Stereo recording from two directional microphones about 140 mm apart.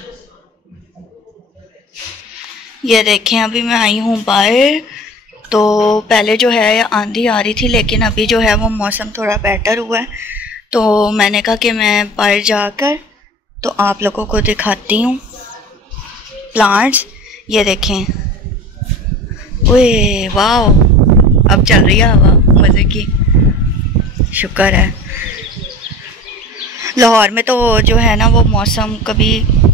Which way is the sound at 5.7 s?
25° left (ahead or behind).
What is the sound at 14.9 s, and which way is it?
Speech, 10° right (ahead or behind).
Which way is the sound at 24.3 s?
10° right (ahead or behind).